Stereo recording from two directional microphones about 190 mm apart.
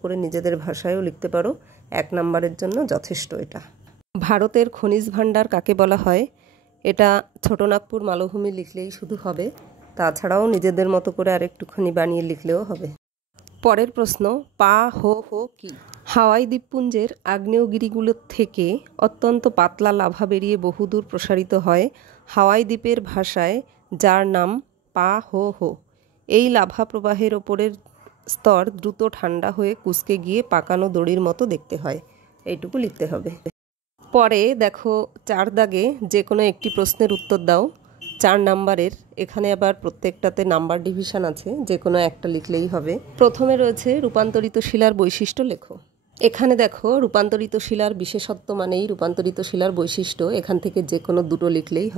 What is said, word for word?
করে নিজেদের ভাষায়ও লিখতে পারো। এক নম্বরের জন্য যথেষ্ট এটা। ভারতের খনিজ ভাণ্ডার কাকে বলা হয়? এটা ছোটনাগপুর মালভূমি লিখলেই শুধু হবে, তাছাড়াও নিজেদের মতো করে আরেকটুখানি বানিয়ে লিখলেও হবে। পরের প্রশ্ন, পা হো হো কি? হাওয়াই দ্বীপপুঞ্জের আগ্নেয়গিরিগুলোর থেকে অত্যন্ত পাতলা লাভা বেরিয়ে বহুদূর প্রসারিত হয় হাওয়াই দ্বীপের ভাষায়, যার নাম পা হো হো। এই লাভা প্রবাহের ওপরের স্তর দ্রুত ঠান্ডা হয়ে কুঁচকে গিয়ে পাকানো দড়ির মতো দেখতে হয়। এইটুকু লিখতে হবে। পরে দেখো চার দাগে যে কোনো একটি প্রশ্নের উত্তর দাও। চার নাম্বারের, এখানে আবার প্রত্যেকটাতে নাম্বার ডিভিশন আছে, যে কোনো একটা লিখলেই হবে। প্রথমে রয়েছে রূপান্তরিত শিলার বৈশিষ্ট্য লেখো। এখানে দেখো রূপান্তরিত শিলার বিশেষত্ব মানেই রূপান্তরিত শিলার বৈশিষ্ট্য, এখান থেকে যে কোনো দুটো লিখলেই হবে।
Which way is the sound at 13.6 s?
50° right (ahead or behind).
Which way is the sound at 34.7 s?
45° right (ahead or behind).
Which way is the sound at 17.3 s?
45° right (ahead or behind).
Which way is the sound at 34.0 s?
40° right (ahead or behind).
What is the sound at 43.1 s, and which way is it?
Speech, 40° right (ahead or behind).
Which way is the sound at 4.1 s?
40° right (ahead or behind).